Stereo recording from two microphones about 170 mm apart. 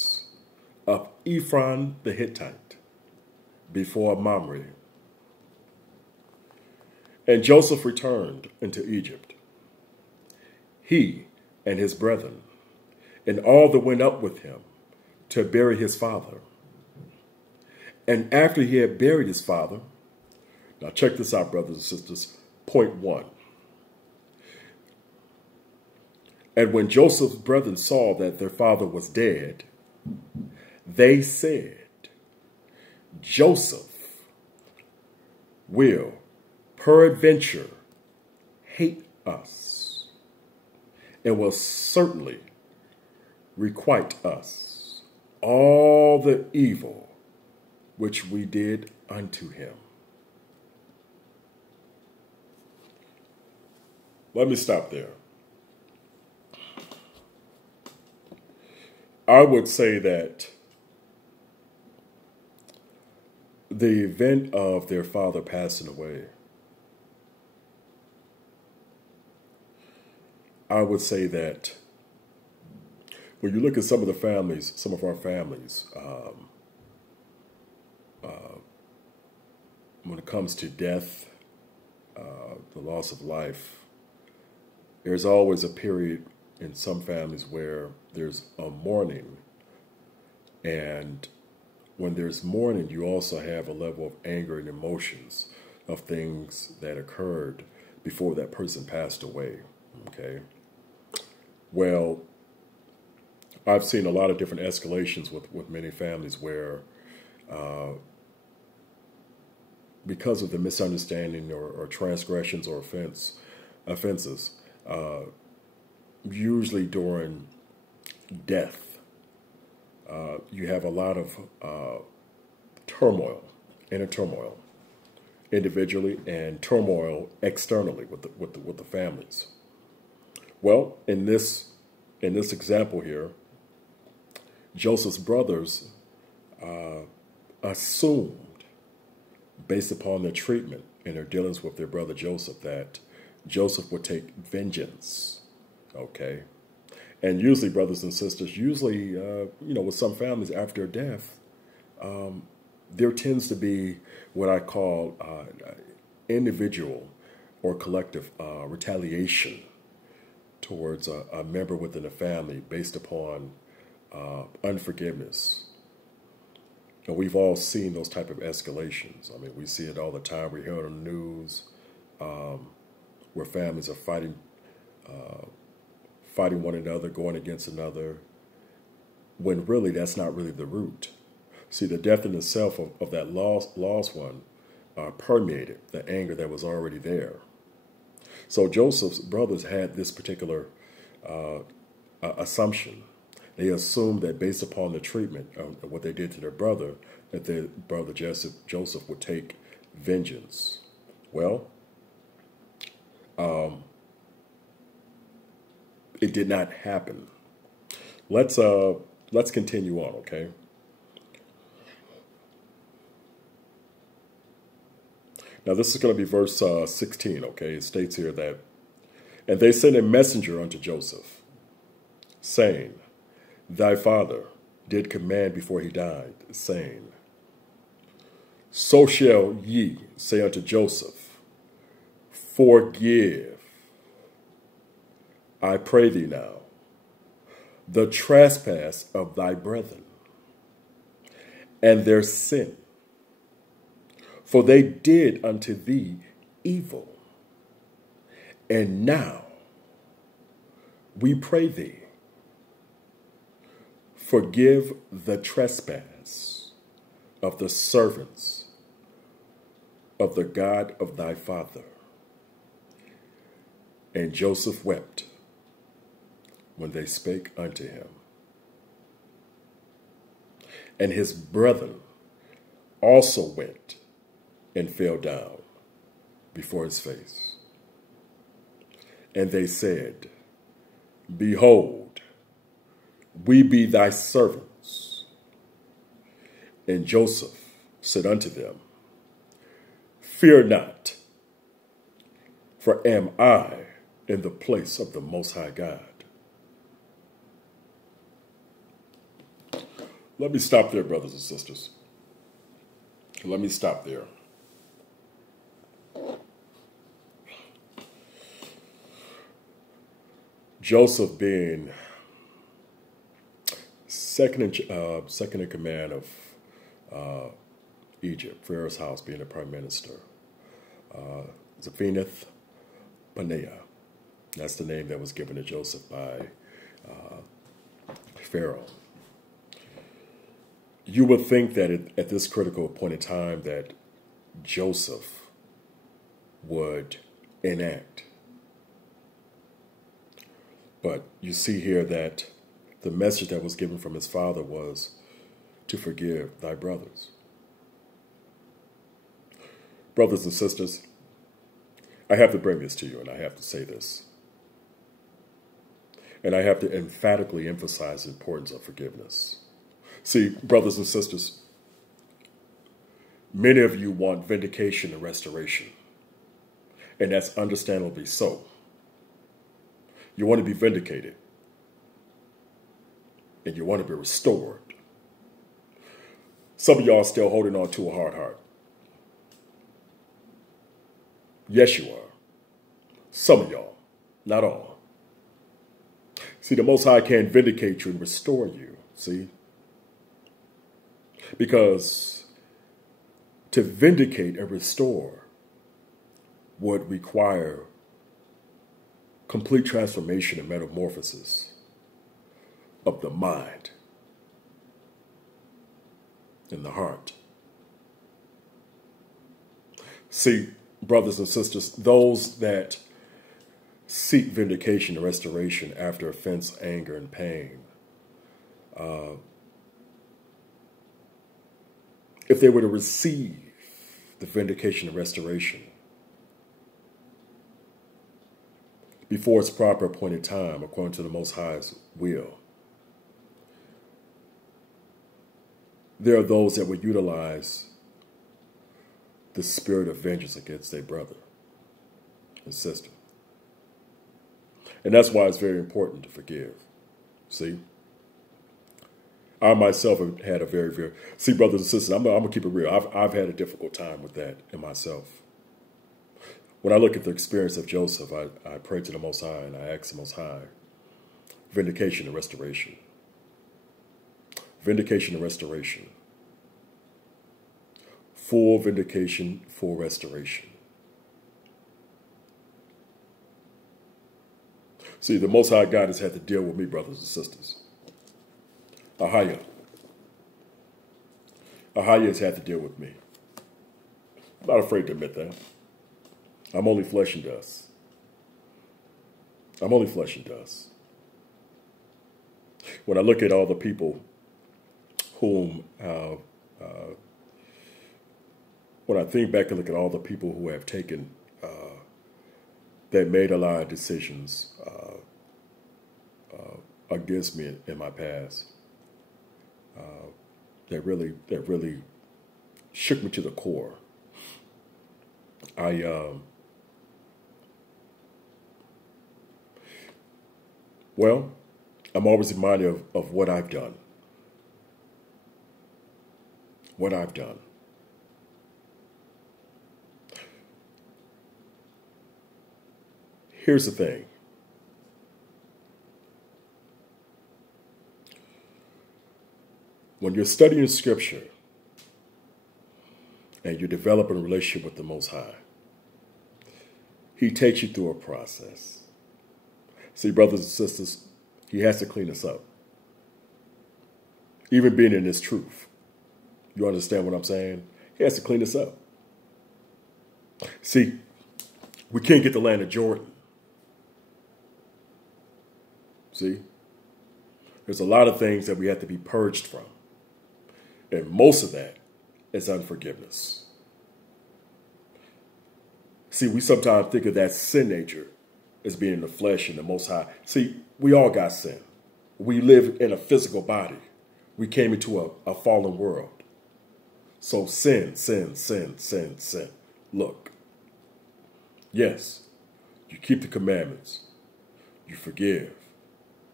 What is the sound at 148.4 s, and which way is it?
Speech, 5° right (ahead or behind).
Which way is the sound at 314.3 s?
5° right (ahead or behind).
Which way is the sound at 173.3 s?
10° right (ahead or behind).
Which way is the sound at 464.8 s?
10° right (ahead or behind).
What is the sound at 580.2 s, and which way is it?
Speech, 65° left (ahead or behind).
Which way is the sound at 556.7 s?
5° right (ahead or behind).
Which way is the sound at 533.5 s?
10° right (ahead or behind).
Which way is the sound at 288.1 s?
10° right (ahead or behind).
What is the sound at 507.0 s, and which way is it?
Speech, 10° right (ahead or behind).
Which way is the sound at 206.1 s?
10° right (ahead or behind).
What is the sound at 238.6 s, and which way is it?
Speech, 10° right (ahead or behind).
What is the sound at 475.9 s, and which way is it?
Speech, 85° left.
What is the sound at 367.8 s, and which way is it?
Speech, 90° left.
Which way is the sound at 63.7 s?
10° right (ahead or behind).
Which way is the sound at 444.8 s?
10° right (ahead or behind).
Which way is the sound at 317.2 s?
10° right (ahead or behind).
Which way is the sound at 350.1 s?
10° right (ahead or behind).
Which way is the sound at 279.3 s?
10° right (ahead or behind).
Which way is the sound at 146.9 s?
10° right (ahead or behind).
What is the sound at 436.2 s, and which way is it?
Speech, 10° right (ahead or behind).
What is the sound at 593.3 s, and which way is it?
Speech, 90° left.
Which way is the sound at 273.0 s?
5° right (ahead or behind).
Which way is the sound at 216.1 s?
5° right (ahead or behind).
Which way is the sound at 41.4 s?
10° right (ahead or behind).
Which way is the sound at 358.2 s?
10° right (ahead or behind).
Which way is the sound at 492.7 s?
10° right (ahead or behind).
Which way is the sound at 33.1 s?
10° right (ahead or behind).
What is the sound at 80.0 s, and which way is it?
Speech, 10° right (ahead or behind).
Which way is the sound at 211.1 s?
5° right (ahead or behind).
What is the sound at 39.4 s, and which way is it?
Speech, 10° right (ahead or behind).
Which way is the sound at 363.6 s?
90° left.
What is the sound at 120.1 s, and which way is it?
Speech, 10° right (ahead or behind).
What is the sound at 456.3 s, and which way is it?
Speech, 10° right (ahead or behind).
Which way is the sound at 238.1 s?
10° right (ahead or behind).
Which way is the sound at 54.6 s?
5° right (ahead or behind).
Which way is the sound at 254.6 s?
10° right (ahead or behind).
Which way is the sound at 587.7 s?
90° left.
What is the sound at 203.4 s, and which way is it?
Speech, 5° right (ahead or behind).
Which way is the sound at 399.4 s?
10° right (ahead or behind).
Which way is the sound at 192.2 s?
10° right (ahead or behind).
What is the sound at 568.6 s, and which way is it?
Speech, 90° left.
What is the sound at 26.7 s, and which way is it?
Speech, 10° right (ahead or behind).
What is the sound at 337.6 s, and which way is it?
Speech, 10° right (ahead or behind).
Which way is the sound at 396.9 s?
10° right (ahead or behind).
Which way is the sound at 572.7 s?
80° left.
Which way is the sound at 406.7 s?
10° right (ahead or behind).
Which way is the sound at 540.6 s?
5° right (ahead or behind).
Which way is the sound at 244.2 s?
90° left.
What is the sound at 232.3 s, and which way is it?
Speech, 10° right (ahead or behind).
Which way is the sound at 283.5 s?
5° right (ahead or behind).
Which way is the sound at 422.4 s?
10° right (ahead or behind).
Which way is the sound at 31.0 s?
10° right (ahead or behind).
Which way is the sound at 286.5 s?
10° right (ahead or behind).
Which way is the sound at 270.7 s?
10° right (ahead or behind).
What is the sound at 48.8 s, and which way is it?
Speech, 10° right (ahead or behind).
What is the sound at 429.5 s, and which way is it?
Speech, 10° right (ahead or behind).